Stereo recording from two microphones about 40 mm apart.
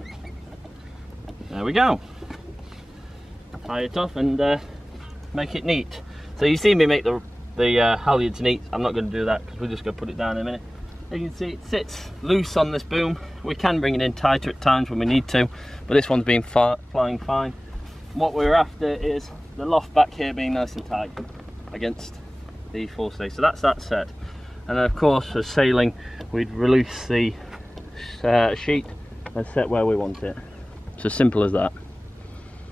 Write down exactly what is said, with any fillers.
There we go. Tie it off and uh, make it neat. So you see me make the, the uh, halyards neat. I'm not going to do that because we're just going to put it down in a minute. You can see it sits loose on this boom. We can bring it in tighter at times when we need to, but this one's been flying fine. What we're after is the loft back here being nice and tight against the forestay. So that's that set. And then of course for sailing we'd release the uh, sheet and set where we want it. So simple as that.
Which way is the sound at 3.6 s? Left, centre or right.
Centre.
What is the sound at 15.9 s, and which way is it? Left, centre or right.
A man's voice, centre.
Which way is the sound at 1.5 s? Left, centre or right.
Centre.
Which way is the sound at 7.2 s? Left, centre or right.
Centre.